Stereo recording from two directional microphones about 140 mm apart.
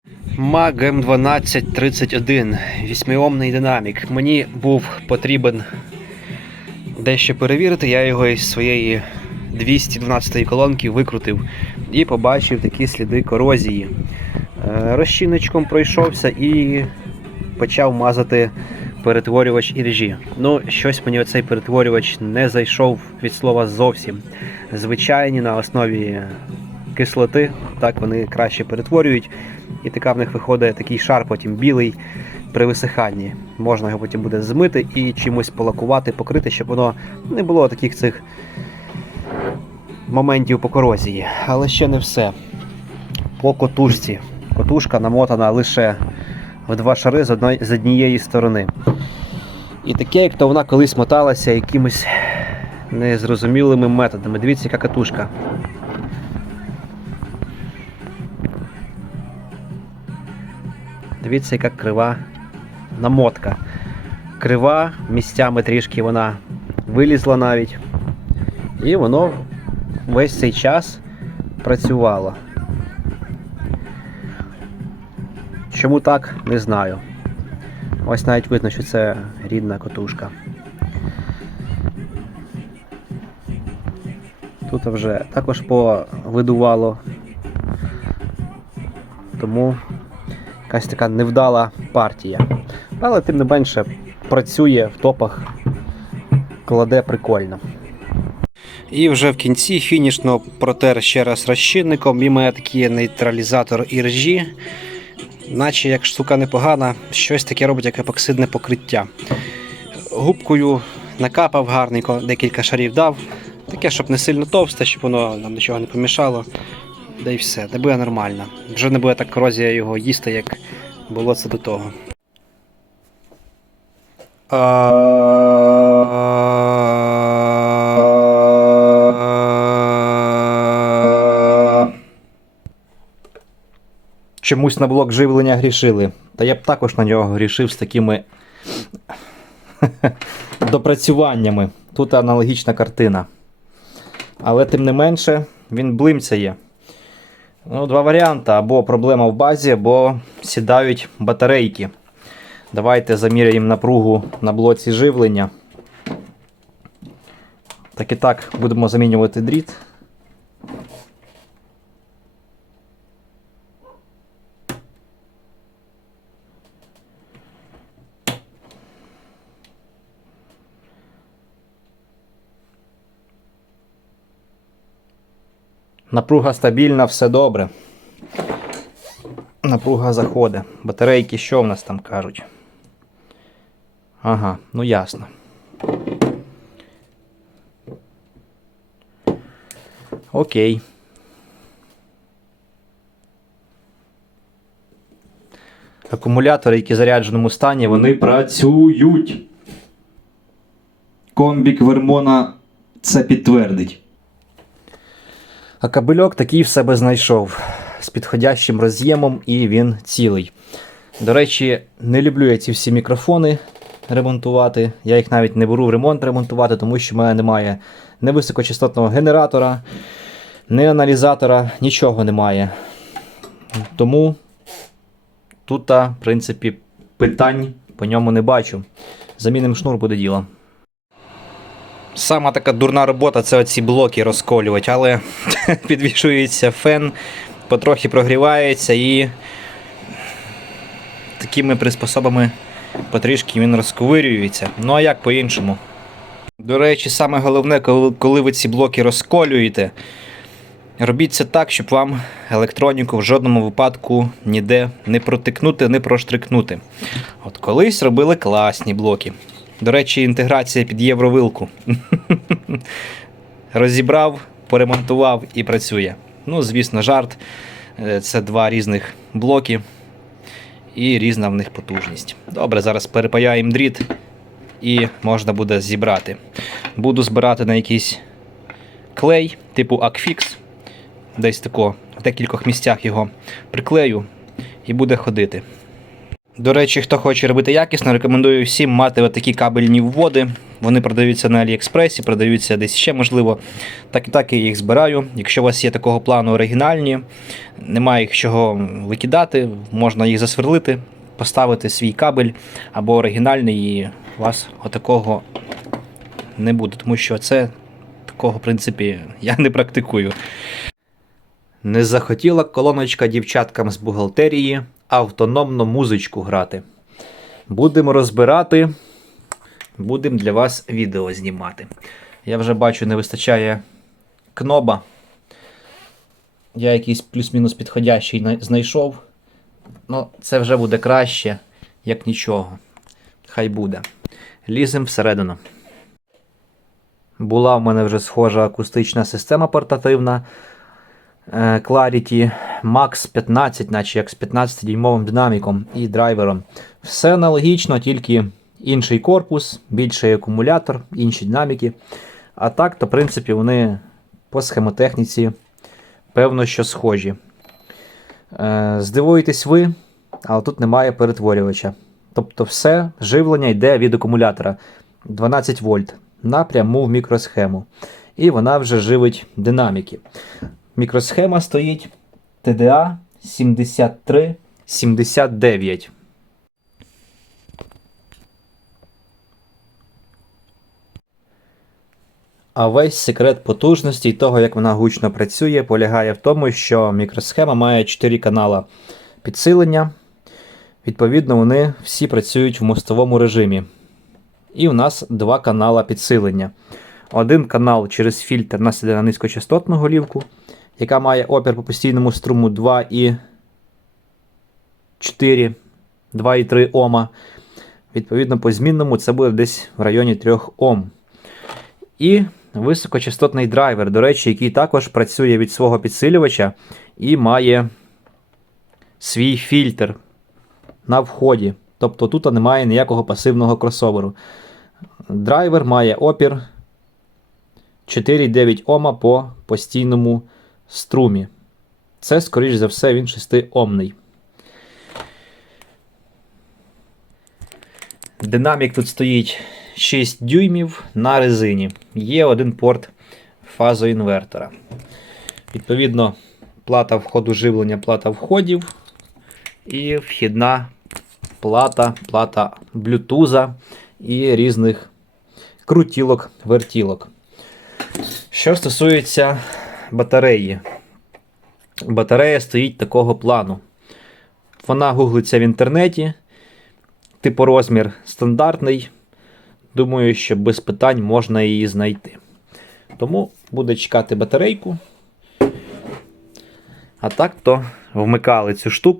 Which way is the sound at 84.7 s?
15° left (ahead or behind).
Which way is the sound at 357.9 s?
25° left (ahead or behind).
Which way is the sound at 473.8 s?
30° left (ahead or behind).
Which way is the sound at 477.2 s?
10° left (ahead or behind).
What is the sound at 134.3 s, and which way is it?
Speech, 5° left (ahead or behind).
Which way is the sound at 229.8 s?
15° left (ahead or behind).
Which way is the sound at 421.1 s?
25° left (ahead or behind).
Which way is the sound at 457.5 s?
20° left (ahead or behind).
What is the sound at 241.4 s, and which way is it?
Speech, centre (ahead or behind).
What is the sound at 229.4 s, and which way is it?
Speech, 40° left (ahead or behind).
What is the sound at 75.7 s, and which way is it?
Speech, 15° left (ahead or behind).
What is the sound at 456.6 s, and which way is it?
Speech, 40° left (ahead or behind).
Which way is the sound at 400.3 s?
25° left (ahead or behind).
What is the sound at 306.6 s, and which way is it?
Speech, centre (ahead or behind).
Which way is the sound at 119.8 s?
10° left (ahead or behind).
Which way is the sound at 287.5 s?
10° left (ahead or behind).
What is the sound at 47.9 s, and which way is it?
Speech, 20° left (ahead or behind).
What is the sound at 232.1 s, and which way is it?
Speech, centre (ahead or behind).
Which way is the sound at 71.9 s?
15° left (ahead or behind).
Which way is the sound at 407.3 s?
30° left (ahead or behind).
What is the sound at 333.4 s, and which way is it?
Speech, 10° left (ahead or behind).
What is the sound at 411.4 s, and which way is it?
Speech, 10° left (ahead or behind).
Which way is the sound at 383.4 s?
45° left (ahead or behind).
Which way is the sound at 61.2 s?
10° left (ahead or behind).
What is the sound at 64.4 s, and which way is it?
Speech, 10° left (ahead or behind).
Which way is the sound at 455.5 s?
30° left (ahead or behind).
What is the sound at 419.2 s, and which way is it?
Speech, centre (ahead or behind).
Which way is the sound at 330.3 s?
10° left (ahead or behind).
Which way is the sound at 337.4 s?
10° left (ahead or behind).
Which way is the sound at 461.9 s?
10° left (ahead or behind).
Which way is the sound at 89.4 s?
15° left (ahead or behind).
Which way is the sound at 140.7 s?
40° left (ahead or behind).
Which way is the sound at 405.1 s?
30° left (ahead or behind).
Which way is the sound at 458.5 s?
30° left (ahead or behind).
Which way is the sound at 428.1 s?
30° left (ahead or behind).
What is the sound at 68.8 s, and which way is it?
Speech, 20° left (ahead or behind).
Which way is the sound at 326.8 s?
45° left (ahead or behind).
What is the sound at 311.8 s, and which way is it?
Speech, centre (ahead or behind).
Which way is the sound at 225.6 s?
Centre (ahead or behind).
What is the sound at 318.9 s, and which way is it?
Clicking, 30° left (ahead or behind).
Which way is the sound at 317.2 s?
40° left (ahead or behind).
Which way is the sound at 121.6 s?
Centre (ahead or behind).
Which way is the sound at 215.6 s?
5° left (ahead or behind).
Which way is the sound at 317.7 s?
30° left (ahead or behind).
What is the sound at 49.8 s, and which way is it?
Speech, 35° left (ahead or behind).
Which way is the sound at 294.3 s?
20° left (ahead or behind).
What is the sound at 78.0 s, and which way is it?
Speech, 15° left (ahead or behind).